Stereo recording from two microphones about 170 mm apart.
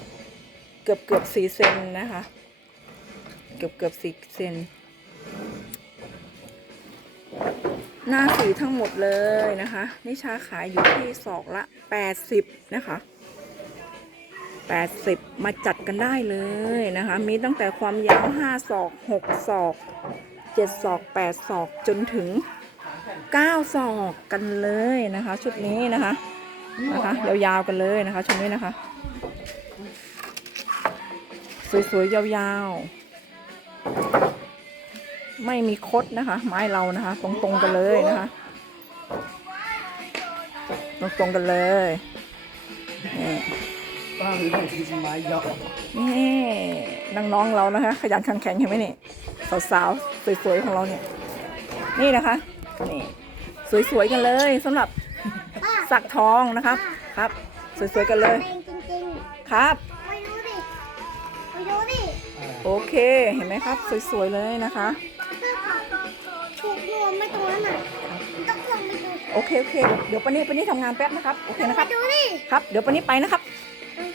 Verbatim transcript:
เกือบเกือบสี่เซนนะคะเกือบเกือบสี่เซนหน้าสีทั้งหมดเลยนะคะนิชาขายอยู่ที่ศอกละแปดสิบนะคะแปดสิบมาจัดกันได้เลยนะคะมีตั้งแต่ความยาวห้าศอกหกศอกเจ็ดศอกแปดศอกจนถึงเก้าศอกกันเลยนะคะชุดนี้นะคะนะคะยาวๆกันเลยนะคะชุดนี้นะคะสวยๆยาวๆไม่มีคดนะคะไม้เรานะคะตรงๆกันเลยนะคะตรงๆกันเลยนี่น้องๆเรานะคะขยันขันแข็งเห็นไหมนี่สาวๆสวยๆของเราเนี่ยนี่นะคะนี่สวยๆกันเลยสำหรับสักทองนะครับครับสวยๆกันเลยครับโอเคเห็นไหมครับสวยๆเลยนะคะโอเคโอเคเดี๋ยวปานี่ปานี่ทำงานแป๊บนะครับโอเคนะครับครับเดี๋ยวปานี่ไปนะครับ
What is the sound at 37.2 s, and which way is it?
Speech, 20° right (ahead or behind).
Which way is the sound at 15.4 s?
15° right (ahead or behind).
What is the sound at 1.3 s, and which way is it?
Speech, centre (ahead or behind).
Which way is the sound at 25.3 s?
10° right (ahead or behind).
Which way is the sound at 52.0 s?
10° left (ahead or behind).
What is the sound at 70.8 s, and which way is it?
A child's voice, 45° right (ahead or behind).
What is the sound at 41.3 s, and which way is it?
Speech, 10° left (ahead or behind).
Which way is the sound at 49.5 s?
20° right (ahead or behind).